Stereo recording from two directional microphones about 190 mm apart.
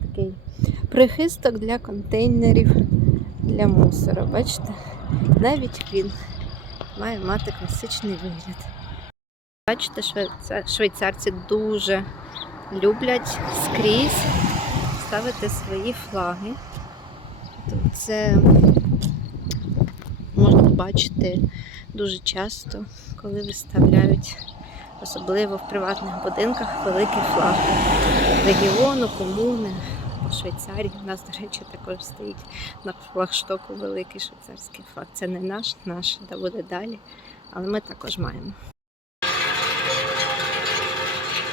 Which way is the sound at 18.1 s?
Centre (ahead or behind).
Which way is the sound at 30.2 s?
5° right (ahead or behind).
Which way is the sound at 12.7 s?
Centre (ahead or behind).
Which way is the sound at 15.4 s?
15° right (ahead or behind).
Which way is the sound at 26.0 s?
30° right (ahead or behind).